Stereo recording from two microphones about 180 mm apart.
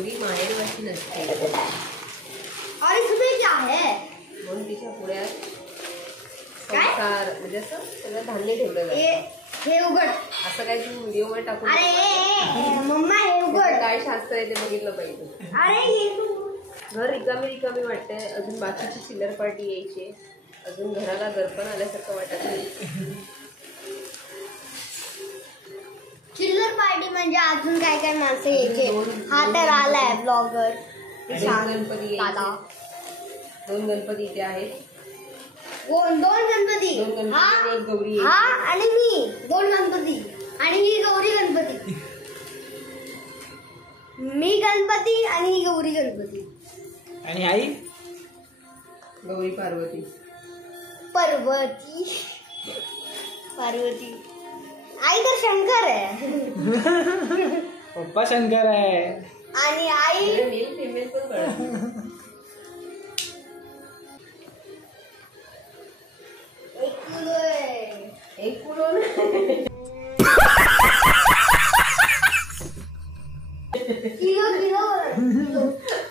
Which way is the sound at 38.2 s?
10° left (ahead or behind).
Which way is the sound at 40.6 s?
70° left (ahead or behind).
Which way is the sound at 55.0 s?
20° left (ahead or behind).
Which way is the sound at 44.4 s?
10° left (ahead or behind).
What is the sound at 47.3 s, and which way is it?
Speech, 35° left (ahead or behind).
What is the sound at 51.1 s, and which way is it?
A child's voice, 20° left (ahead or behind).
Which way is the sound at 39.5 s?
35° left (ahead or behind).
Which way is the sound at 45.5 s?
45° left (ahead or behind).